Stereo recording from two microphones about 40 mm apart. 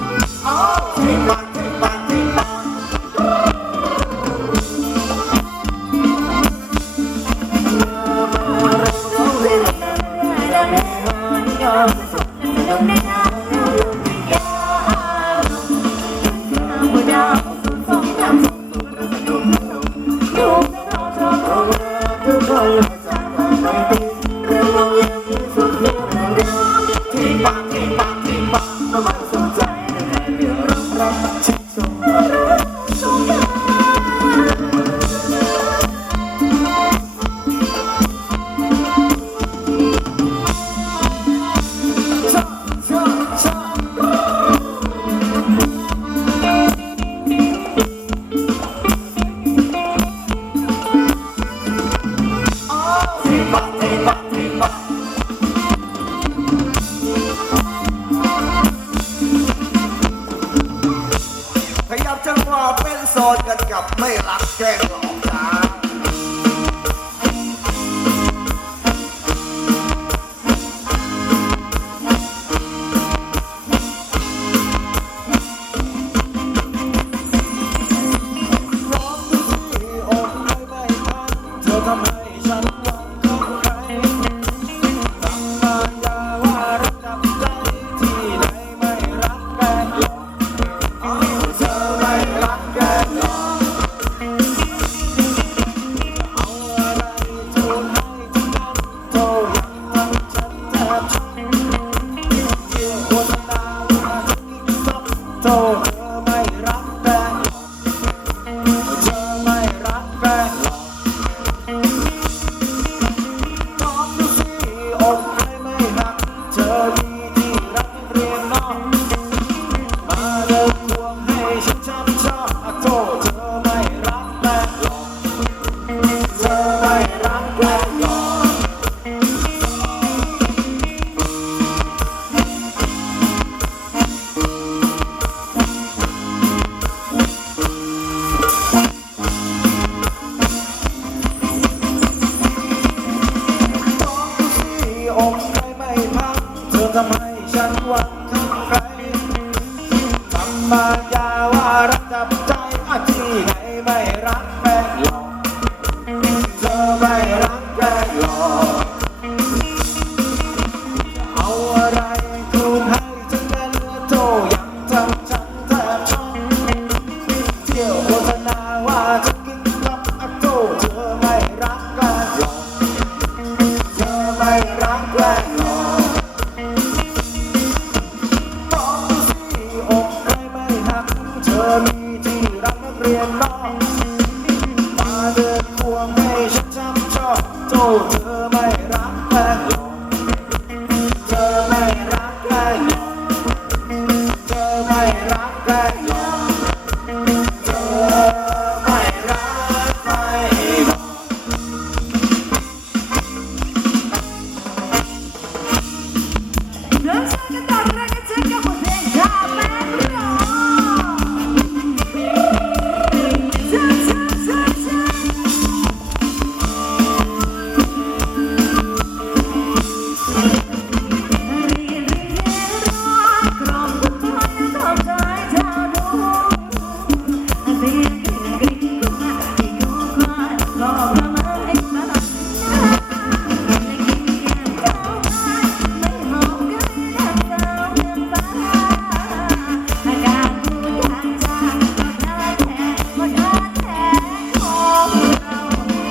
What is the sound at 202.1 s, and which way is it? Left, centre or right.
Music, right.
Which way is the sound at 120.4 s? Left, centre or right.
Right.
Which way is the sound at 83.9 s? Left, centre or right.
Right.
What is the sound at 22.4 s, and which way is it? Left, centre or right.
Music, right.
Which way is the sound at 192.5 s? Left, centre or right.
Right.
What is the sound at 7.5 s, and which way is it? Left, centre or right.
Music, right.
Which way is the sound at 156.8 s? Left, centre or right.
Centre.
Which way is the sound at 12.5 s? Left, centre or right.
Right.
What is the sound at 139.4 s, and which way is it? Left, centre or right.
Music, right.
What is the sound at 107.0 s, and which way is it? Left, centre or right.
Music, right.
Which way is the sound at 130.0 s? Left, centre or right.
Right.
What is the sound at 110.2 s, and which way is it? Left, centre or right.
Music, right.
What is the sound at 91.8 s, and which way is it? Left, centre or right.
Music, right.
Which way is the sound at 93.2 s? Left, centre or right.
Centre.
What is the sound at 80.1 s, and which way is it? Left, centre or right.
Music, centre.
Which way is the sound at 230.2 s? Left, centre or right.
Right.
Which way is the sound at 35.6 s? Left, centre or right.
Right.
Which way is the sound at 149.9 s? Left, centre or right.
Right.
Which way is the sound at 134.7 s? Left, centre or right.
Right.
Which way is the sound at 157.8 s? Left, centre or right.
Right.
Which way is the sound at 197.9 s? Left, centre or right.
Right.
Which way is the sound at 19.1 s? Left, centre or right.
Centre.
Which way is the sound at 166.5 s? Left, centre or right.
Centre.